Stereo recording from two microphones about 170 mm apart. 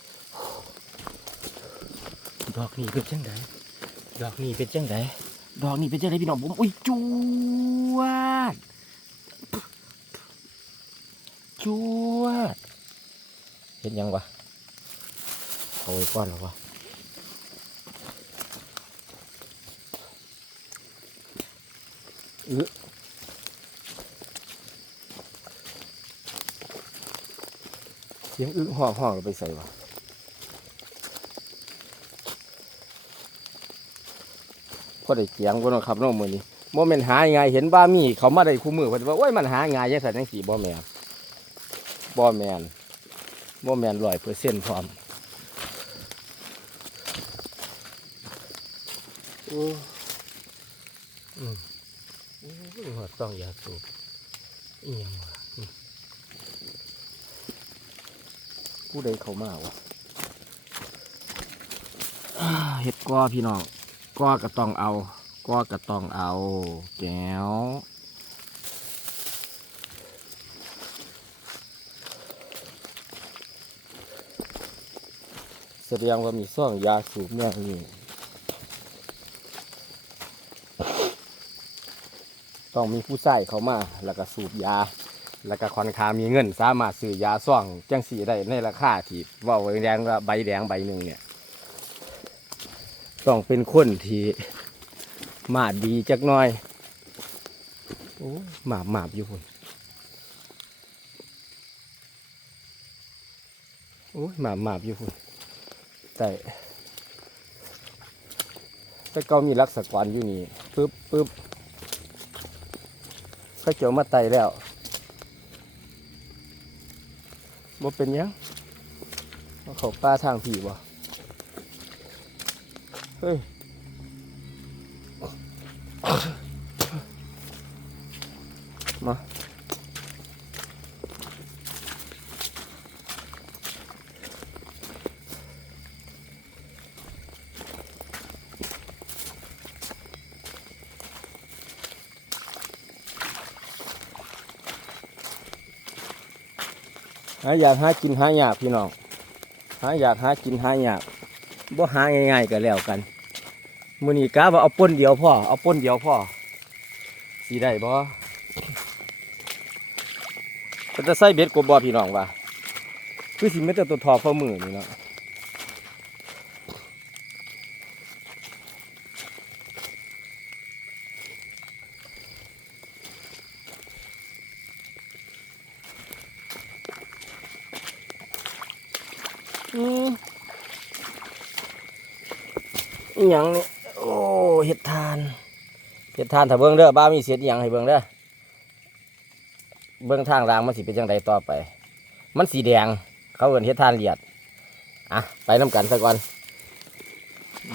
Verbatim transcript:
ดอกนี้เป็นจังไดดอกนี้เป็นจังไดดอกนี้เป็นจังไดพี่น้องผมอุ้ยจวดจวดเห็นยังวะเอาไว้ก่อนหรอวะเออเสียงอึ้งห่อห่อเราไปใส่วะพอได้เสียงกันนะครับน้องมือนี้โมเมนต์หาไงเห็นบ้ามีเขามาได้คู่มือเพิ่นว่าโอ้ยมันหาไงยังสัตว์ยังสีบ่แมนบ่แมนบ่แมนร้อยเปอร์เซ็นต์พร้อมโอ้อืมหัวต้องยาสูบอีหยังวะผู้ใดเขามาวะเห็ดก้อพี่น้องก้อกระตองเอาก้อกระตองเอาแก้วแสดงว่ามีซ่องยาสูบเนี่ยนี่ต้องมีผู้ใส่เขามาแล้วก็สูบยาแล้วก็ค่อนข้างมีเงินสามารถซื้อยาซ่องจังสีได้ในราคาที่ว่าใบแดงละใบแดงใบหนึ่งเนี่ยต้องเป็นคนที่มาดีจักหน่อยโอ้หมาบหมาบอยู่คนโอ้หมาบหมาบอยู่คนแต่แต่ก็มีลักษณะอยู่นี่ปึ๊บปึ๊บเขาเจอมาไตแล้วบ่เป็นยังเขาป้าทางผีบ่เฮ้ยมาหาอยากหากินหายากพี่น้องหาอยากหากินหายากบ่หาง่ายๆกันแล้วกันมื้อนี้กะว่าเอาป่นเดียวพ่อเอาป่นเดียวพ่อสิได้บ่ก็จะใส่เบ็ดกบบ่พี่น้องว่าคือสิไม่แต่ตัวทอพอมือนี่เนาะอืมอีหยังนี่โอ้เห็ดทานเห็ดทานถ้าเบิ่งเด้อบ้ามีเศษอีหยังให้เบิ่งเด้อเบิ่งทางรางมันสิเป็นจังไดต่อไปมันสีแดงเขาเอิ้นเห็ดทานเลียดอ่ะไปน้ำกันซะก่อน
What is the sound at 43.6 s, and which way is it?
Speech, 5° left (ahead or behind).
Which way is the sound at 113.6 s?
20° right (ahead or behind).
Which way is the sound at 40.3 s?
45° right (ahead or behind).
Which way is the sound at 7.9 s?
10° right (ahead or behind).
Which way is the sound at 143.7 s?
25° right (ahead or behind).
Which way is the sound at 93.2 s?
15° right (ahead or behind).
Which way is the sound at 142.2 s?
20° right (ahead or behind).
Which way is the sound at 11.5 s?
10° right (ahead or behind).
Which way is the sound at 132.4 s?
10° right (ahead or behind).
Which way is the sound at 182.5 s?
35° right (ahead or behind).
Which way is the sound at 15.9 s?
15° right (ahead or behind).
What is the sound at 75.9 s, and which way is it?
Speech, 20° right (ahead or behind).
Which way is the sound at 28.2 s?
15° right (ahead or behind).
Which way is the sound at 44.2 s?
5° right (ahead or behind).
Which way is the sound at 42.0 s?
10° right (ahead or behind).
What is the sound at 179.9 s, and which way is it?
Speech, 20° right (ahead or behind).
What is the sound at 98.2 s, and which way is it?
Speech, 15° right (ahead or behind).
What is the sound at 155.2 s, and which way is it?
Speech, 45° right (ahead or behind).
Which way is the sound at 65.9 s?
5° right (ahead or behind).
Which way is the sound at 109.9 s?
25° right (ahead or behind).